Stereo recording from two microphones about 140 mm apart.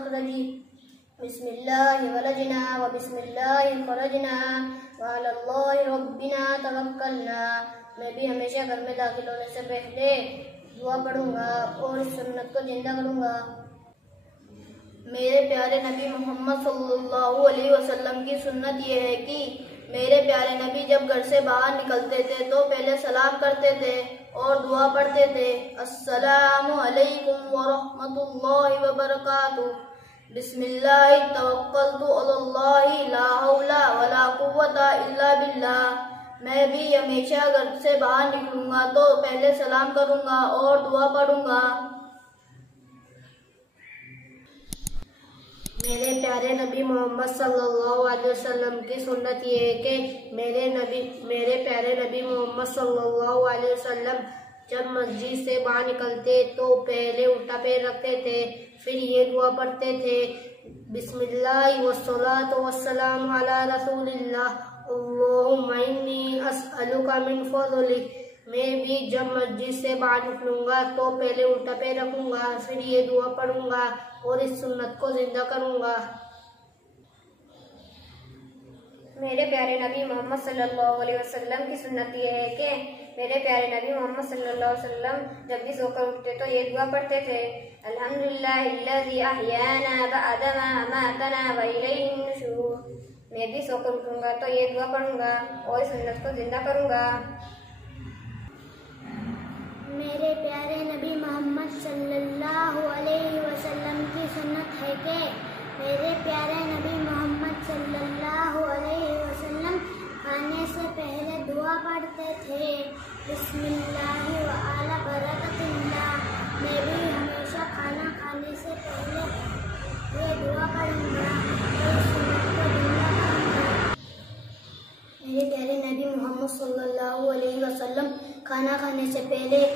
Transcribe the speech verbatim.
बिस्मिल्लाहि वलजना व बिस्मिल्लाहि खरजना व अलल्लाहि रब्बिना तवक्कलना। मैं भी हमेशा घर में दाखिल होने से पहले दुआ पढ़ूंगा और इस सुन्नत को जिंदा करूंगा। मेरे प्यारे नबी मोहम्मद सल्लल्लाहु अलैहि वसल्लम की सुन्नत ये है कि मेरे प्यारे नबी जब घर से बाहर निकलते थे तो पहले सलाम करते थे और दुआ पढ़ते थे, अस्सलामु अलैकुम व रहमतुल्लाहि व बरकातुहू, बिस्मिल्लाहि तवक्कलतु अलल्लाहि ला हौला वला कुव्वता इल्ला बिल्लाह। मैं भी हमेशा घर से बाहर निकलूंगा तो पहले सलाम करूंगा और दुआ पढ़ूंगा। मेरे प्यारे नबी मोहम्मद सल्लल्लाहु अलैहि वसल्लम की सुन्नत ये है कि मेरे नबी मेरे प्यारे नबी मोहम्मद सल्लल्लाहु अलैहि वसल्लम जब मस्जिद से बाहर निकलते तो पहले उल्टा पैर रखते थे, फिर ये दुआ पढ़ते थे, बिस्मिल्लाहि वस्सलातु वस्सलामु अला रसूलिल्लाह, अल्लाहुम्मा इन्नी अस्अलुका मिन फज़लिक। मैं भी जब मस्जिद से बाहर निकलूंगा तो पहले उल्टा पैर रखूंगा, फिर ये दुआ पढ़ूंगा और इस सुन्नत को जिंदा करूंगा। मेरे प्यारे नबी मोहम्मद सल्लल्लाहु अलैहि वसल्लम की सुन्नत ये है कि मेरे प्यारे नबी मोहम्मद सल्लल्लाहु अलैहि वसल्लम जब भी सोकर उठते तो ये दुआ पढ़ते थे, अल्हम्दुलिल्लाहिल्लज़ी अहयाना बअदमा अमातना व इलैहिन नुशूर। मैं भी सोकर उठूंगा तो ये दुआ पढ़ूंगा और इस सुन्नत को जिंदा करूंगा। मेरे प्यारे नबी मोहम्मद सल्लल्लाहु अलैहि वसल्लम की सुन्नत है कि मेरे प्यारे नबी मोहम्मद सल्लल्लाहु अलैहि वसल्लम खाने से पहले दुआ पढ़ते थे, बिस्मिल्लाहि व अला बरकतिल्लाह। मैं भी हमेशा खाना खाने से पहले ये दुआ पढ़ूंगा और इस सुन्नत को जिंदा करूंगा। मेरे प्यारे नबी मोहम्मद सल्लल्लाहु अलैहि वसल्लम खाना खाने से पहले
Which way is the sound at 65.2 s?
25° right (ahead or behind).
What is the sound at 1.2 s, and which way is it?
A woman's voice, 25° right (ahead or behind).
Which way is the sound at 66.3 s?
25° right (ahead or behind).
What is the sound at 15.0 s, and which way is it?
A woman's voice, 25° right (ahead or behind).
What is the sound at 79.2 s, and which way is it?
A woman's voice, 25° right (ahead or behind).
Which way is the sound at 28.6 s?
20° right (ahead or behind).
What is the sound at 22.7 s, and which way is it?
A woman's voice, 25° right (ahead or behind).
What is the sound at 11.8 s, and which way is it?
A woman's voice, centre (ahead or behind).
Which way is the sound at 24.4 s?
25° right (ahead or behind).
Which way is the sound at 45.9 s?
25° right (ahead or behind).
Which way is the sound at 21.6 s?
25° right (ahead or behind).